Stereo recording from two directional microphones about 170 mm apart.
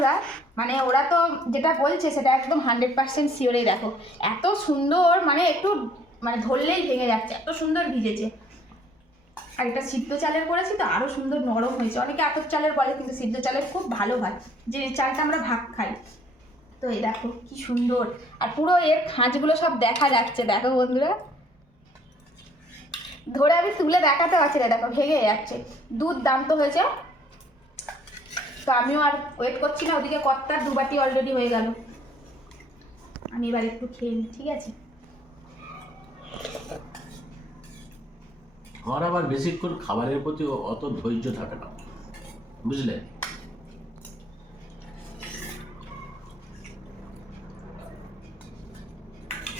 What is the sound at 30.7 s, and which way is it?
A woman's voice, 35° left (ahead or behind).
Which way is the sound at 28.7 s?
20° left (ahead or behind).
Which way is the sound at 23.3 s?
25° left (ahead or behind).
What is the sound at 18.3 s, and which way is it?
A woman's voice, 30° left (ahead or behind).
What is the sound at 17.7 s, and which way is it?
A woman's voice, 15° left (ahead or behind).